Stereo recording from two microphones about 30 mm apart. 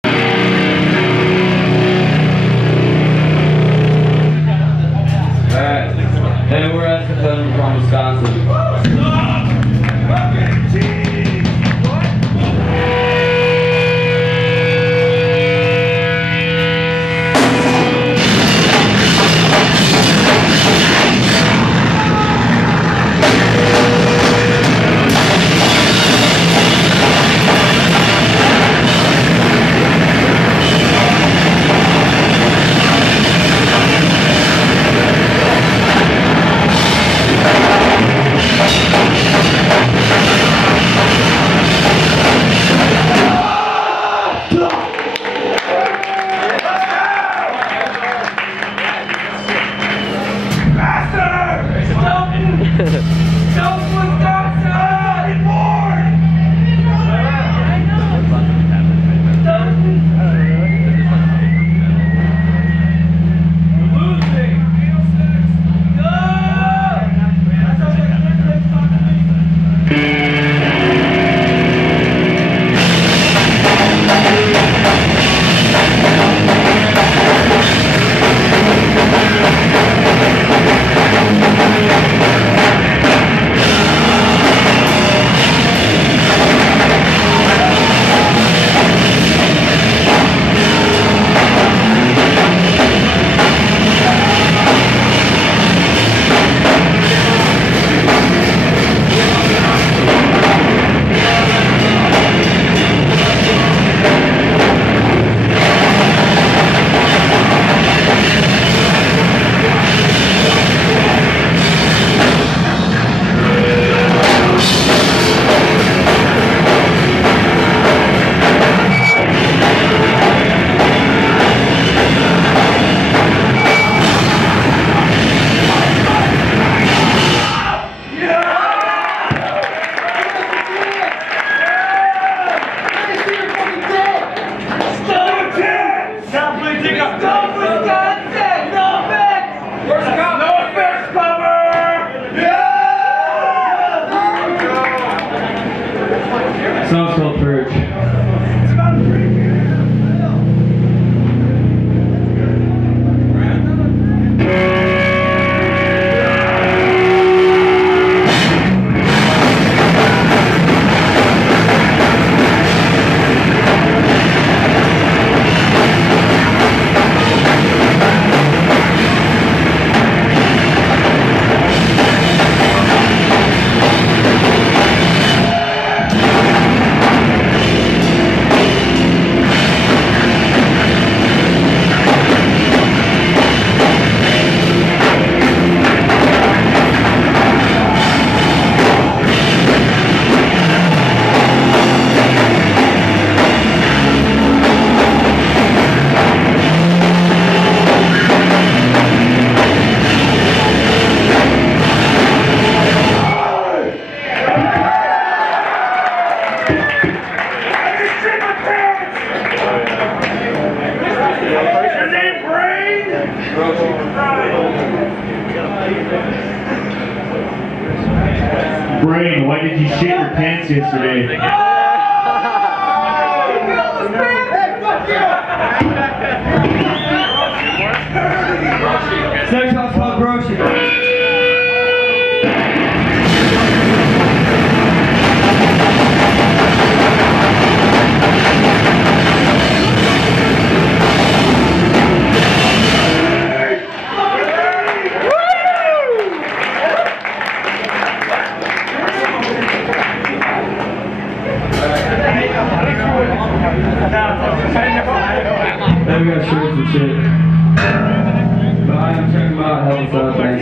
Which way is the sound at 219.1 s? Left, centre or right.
Centre.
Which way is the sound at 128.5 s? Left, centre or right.
Centre.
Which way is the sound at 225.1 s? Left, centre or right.
Centre.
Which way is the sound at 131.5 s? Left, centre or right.
Centre.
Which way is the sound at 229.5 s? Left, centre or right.
Left.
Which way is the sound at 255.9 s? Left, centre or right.
Centre.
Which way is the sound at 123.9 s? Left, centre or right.
Centre.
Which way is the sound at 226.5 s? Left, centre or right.
Centre.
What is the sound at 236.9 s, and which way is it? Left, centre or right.
Train, centre.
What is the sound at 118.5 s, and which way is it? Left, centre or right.
Music, centre.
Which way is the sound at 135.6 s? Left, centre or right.
Centre.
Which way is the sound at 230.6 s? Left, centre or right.
Left.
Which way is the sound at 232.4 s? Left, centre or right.
Centre.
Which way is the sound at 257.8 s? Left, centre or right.
Centre.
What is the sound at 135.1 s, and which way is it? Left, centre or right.
Music, centre.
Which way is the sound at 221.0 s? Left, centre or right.
Centre.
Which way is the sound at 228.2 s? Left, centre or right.
Centre.